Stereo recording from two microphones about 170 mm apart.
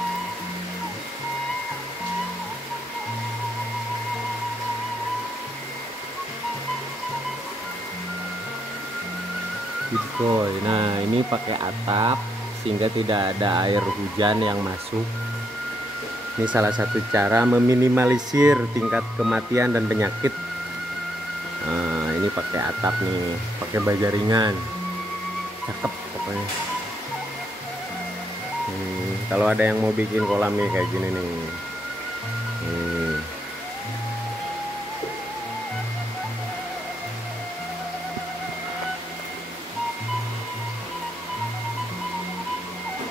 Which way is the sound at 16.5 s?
10° right (ahead or behind).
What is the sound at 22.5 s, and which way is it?
Speech, 15° right (ahead or behind).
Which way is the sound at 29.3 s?
5° right (ahead or behind).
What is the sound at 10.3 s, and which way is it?
Speech, 30° right (ahead or behind).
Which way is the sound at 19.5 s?
15° right (ahead or behind).